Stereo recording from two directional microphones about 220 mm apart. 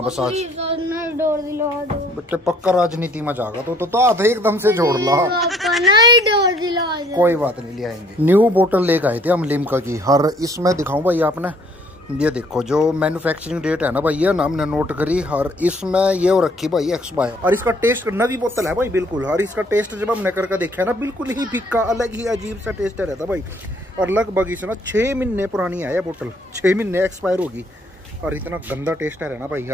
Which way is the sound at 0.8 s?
10° right (ahead or behind).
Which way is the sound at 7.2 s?
10° right (ahead or behind).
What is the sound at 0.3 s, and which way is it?
Speech, 30° right (ahead or behind).